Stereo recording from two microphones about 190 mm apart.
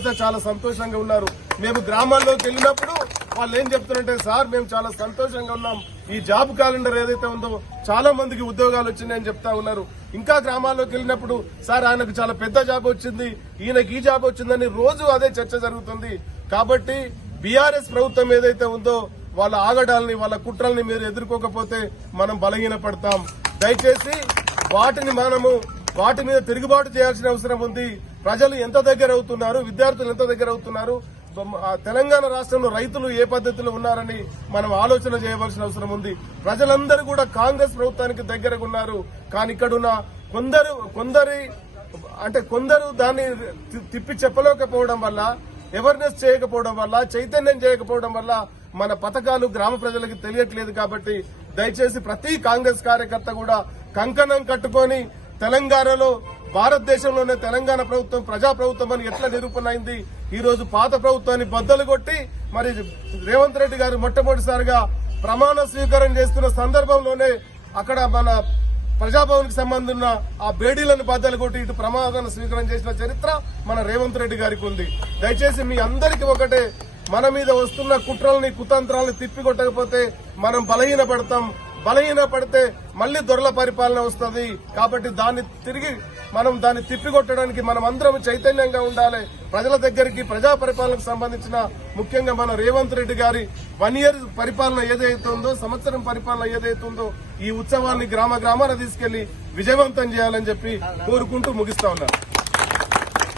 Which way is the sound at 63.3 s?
Centre (ahead or behind).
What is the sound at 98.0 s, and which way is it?
A man's voice, centre (ahead or behind).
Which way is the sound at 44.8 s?
5° left (ahead or behind).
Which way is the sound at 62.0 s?
Centre (ahead or behind).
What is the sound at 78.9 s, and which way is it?
A man's voice, centre (ahead or behind).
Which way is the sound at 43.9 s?
15° right (ahead or behind).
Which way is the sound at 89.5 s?
Centre (ahead or behind).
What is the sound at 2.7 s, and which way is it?
Speech, 55° right (ahead or behind).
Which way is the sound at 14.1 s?
Centre (ahead or behind).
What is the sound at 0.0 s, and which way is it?
A man's voice, centre (ahead or behind).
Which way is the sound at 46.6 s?
15° right (ahead or behind).